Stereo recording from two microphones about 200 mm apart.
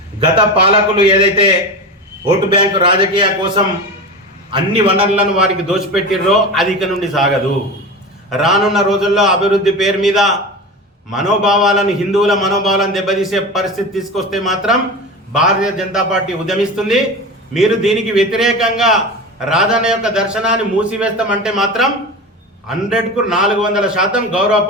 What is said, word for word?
గత పాలకులు ఏదైతే ఓటు బ్యాంకు రాజకీయ కోసం అన్ని వనరులను వారికి దోచిపెట్టిర్రో అది ఇక నుండి సాగదు. రానున్న రోజుల్లో అభివృద్ధి పేరు మీద మనోభావాలను, హిందువుల మనోభావాలను దెబ్బతీసే పరిస్థితి తీసుకొస్తే మాత్రం భారతీయ జనతా పార్టీ ఉద్యమిస్తుంది. మీరు దీనికి వ్యతిరేకంగా రాజన్న యొక్క దర్శనాన్ని మూసివేస్తామంటే మాత్రం హండ్రెడ్కు నాలుగు వందల శాతం గౌరవ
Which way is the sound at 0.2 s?
25° right (ahead or behind).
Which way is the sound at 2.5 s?
25° right (ahead or behind).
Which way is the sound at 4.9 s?
5° right (ahead or behind).